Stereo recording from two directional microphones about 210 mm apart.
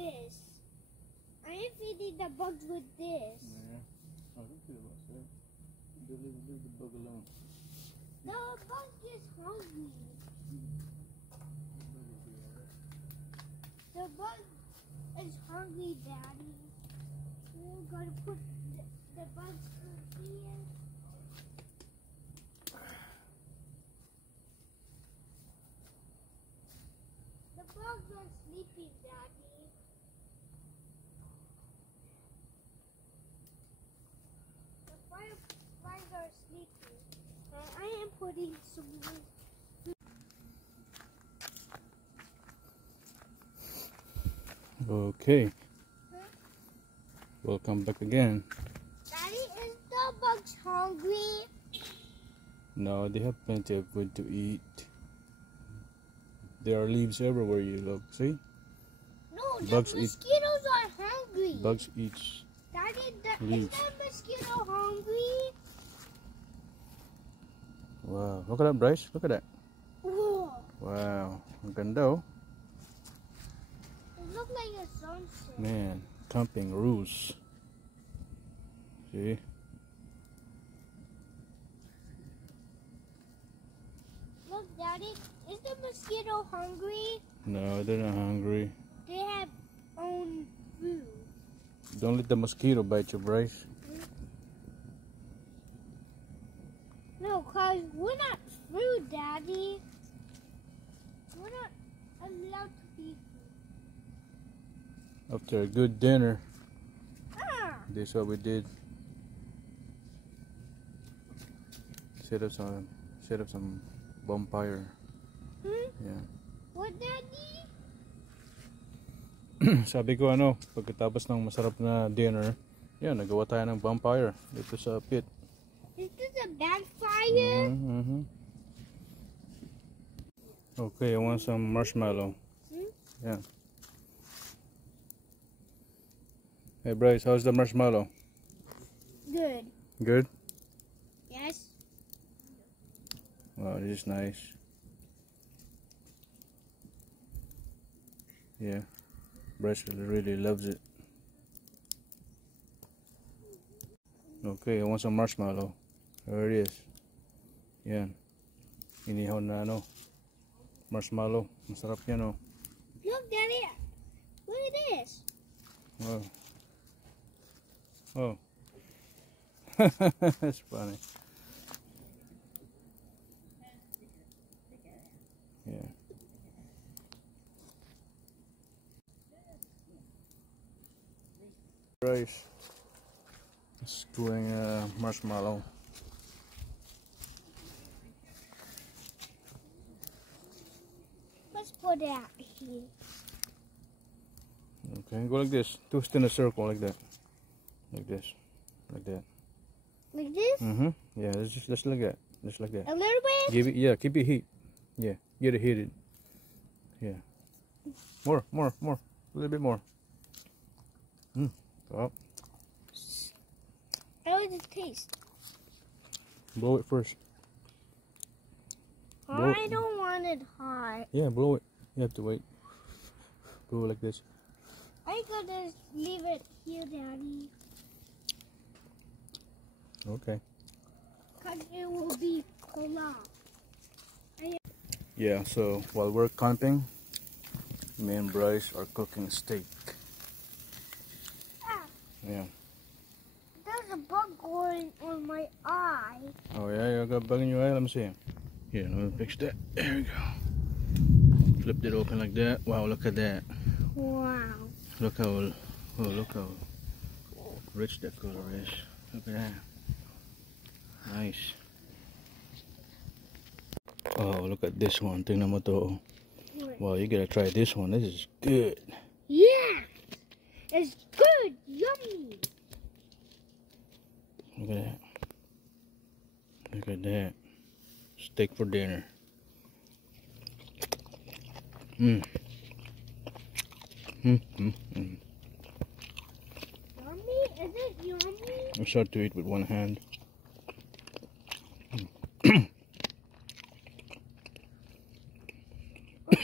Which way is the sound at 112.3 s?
10° right (ahead or behind).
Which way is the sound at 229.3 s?
20° left (ahead or behind).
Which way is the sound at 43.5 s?
15° right (ahead or behind).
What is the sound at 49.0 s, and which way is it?
Child singing, 15° left (ahead or behind).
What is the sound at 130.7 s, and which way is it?
Speech, 5° left (ahead or behind).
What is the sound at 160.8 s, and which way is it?
Speech, 10° left (ahead or behind).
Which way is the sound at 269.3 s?
45° right (ahead or behind).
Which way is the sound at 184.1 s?
15° left (ahead or behind).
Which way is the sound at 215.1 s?
20° left (ahead or behind).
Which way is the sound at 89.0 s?
5° left (ahead or behind).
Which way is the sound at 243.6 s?
Centre (ahead or behind).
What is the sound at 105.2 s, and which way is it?
Speech, 15° right (ahead or behind).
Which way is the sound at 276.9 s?
5° right (ahead or behind).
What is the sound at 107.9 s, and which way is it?
Speech, 15° right (ahead or behind).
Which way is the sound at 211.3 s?
15° left (ahead or behind).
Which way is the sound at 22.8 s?
20° left (ahead or behind).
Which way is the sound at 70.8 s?
5° right (ahead or behind).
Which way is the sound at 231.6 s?
15° left (ahead or behind).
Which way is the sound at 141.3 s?
45° left (ahead or behind).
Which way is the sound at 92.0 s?
10° right (ahead or behind).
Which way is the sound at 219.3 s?
5° left (ahead or behind).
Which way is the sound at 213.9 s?
15° left (ahead or behind).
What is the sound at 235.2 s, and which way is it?
Speech, 10° right (ahead or behind).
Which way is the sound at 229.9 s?
15° left (ahead or behind).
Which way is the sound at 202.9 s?
25° left (ahead or behind).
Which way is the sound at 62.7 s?
50° left (ahead or behind).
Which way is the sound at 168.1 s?
Centre (ahead or behind).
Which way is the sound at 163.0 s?
50° left (ahead or behind).